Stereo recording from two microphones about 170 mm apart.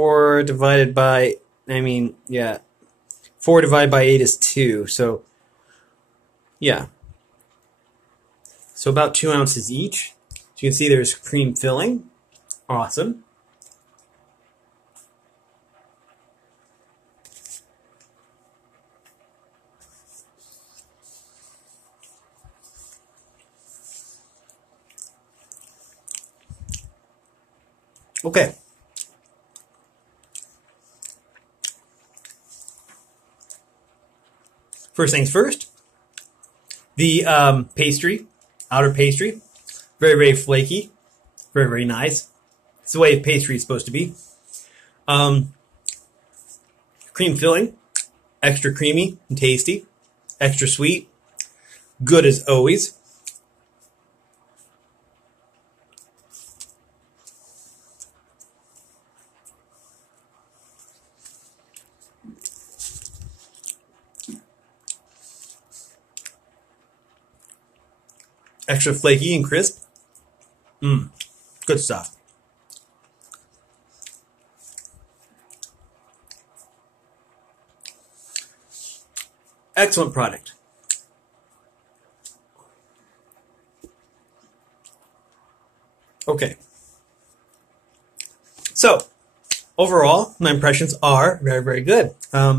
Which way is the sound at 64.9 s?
5° left (ahead or behind).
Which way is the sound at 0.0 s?
5° left (ahead or behind).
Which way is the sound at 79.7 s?
10° left (ahead or behind).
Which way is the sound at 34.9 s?
5° left (ahead or behind).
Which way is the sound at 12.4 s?
10° left (ahead or behind).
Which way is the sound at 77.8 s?
5° left (ahead or behind).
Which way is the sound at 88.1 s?
5° left (ahead or behind).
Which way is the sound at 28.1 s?
10° left (ahead or behind).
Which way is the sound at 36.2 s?
5° left (ahead or behind).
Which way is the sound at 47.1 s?
5° left (ahead or behind).